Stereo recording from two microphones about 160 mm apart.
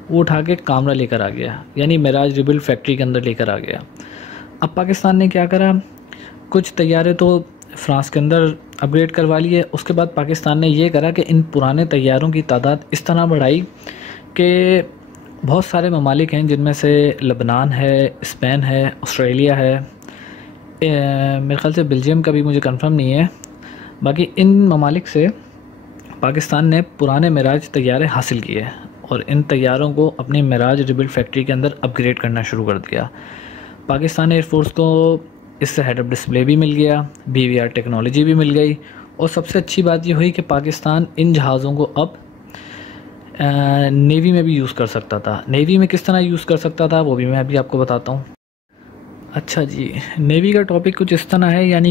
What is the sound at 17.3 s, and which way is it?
Speech, 50° left (ahead or behind).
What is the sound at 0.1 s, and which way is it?
Speech, 45° left (ahead or behind).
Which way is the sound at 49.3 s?
45° left (ahead or behind).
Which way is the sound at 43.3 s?
45° left (ahead or behind).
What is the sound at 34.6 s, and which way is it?
Speech, 55° left (ahead or behind).